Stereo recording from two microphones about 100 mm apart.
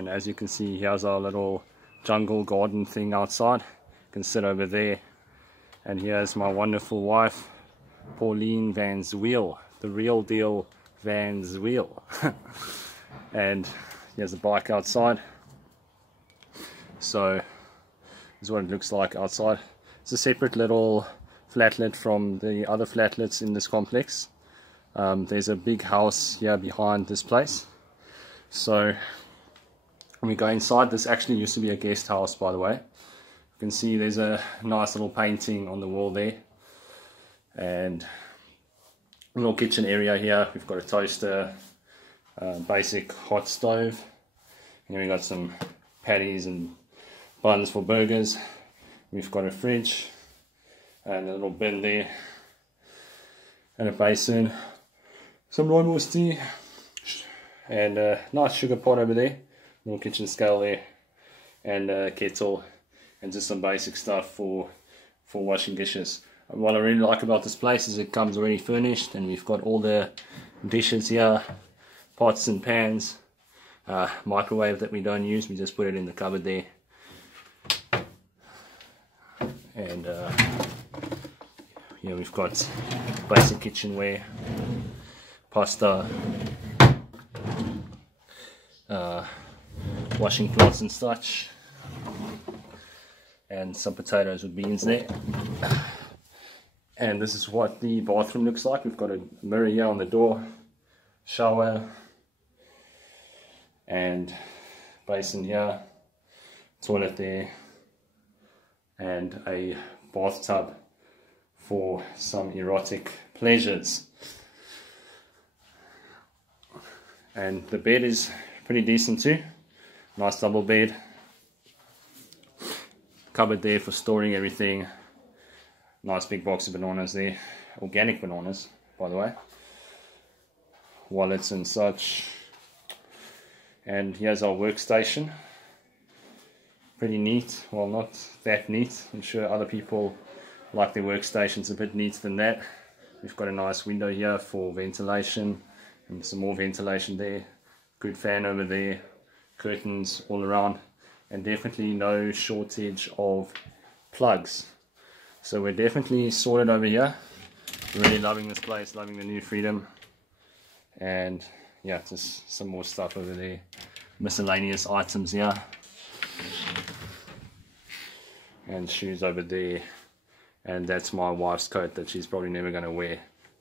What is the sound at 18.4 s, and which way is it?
Speech, 35° right (ahead or behind).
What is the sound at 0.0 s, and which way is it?
Speech, 25° right (ahead or behind).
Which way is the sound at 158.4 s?
20° right (ahead or behind).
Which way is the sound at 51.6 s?
20° right (ahead or behind).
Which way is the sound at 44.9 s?
30° right (ahead or behind).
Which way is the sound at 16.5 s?
30° right (ahead or behind).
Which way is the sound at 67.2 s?
50° right (ahead or behind).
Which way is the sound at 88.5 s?
20° right (ahead or behind).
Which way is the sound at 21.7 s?
35° right (ahead or behind).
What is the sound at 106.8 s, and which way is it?
Speech, 30° right (ahead or behind).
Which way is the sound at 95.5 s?
35° right (ahead or behind).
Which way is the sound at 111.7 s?
30° right (ahead or behind).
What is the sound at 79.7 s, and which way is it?
Drawer open or close, 35° right (ahead or behind).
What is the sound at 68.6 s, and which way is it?
Speech, 55° right (ahead or behind).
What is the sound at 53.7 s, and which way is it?
Speech, 35° right (ahead or behind).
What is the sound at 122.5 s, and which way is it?
Speech, 20° right (ahead or behind).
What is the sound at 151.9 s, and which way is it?
Speech, 20° right (ahead or behind).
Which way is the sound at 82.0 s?
25° right (ahead or behind).